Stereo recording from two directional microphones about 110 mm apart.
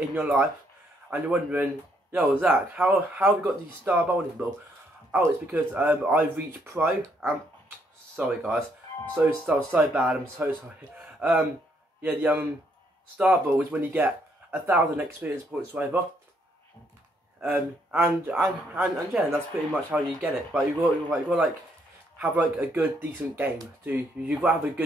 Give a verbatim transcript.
in your life and you're wondering, yo Zach, how, how have you got the Star Bowling Ball? Oh, it's because um, I reached pro. Um, sorry guys, so so so bad. I'm so sorry. Um, yeah, the um Star Ball is when you get a thousand experience points over. Um, and and and and yeah, that's pretty much how you get it. But you've got, you've got to like have like a good decent game. To you've got to have a good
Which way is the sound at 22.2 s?
15° right (ahead or behind).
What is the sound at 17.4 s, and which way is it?
Speech, 15° right (ahead or behind).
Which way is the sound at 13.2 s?
15° right (ahead or behind).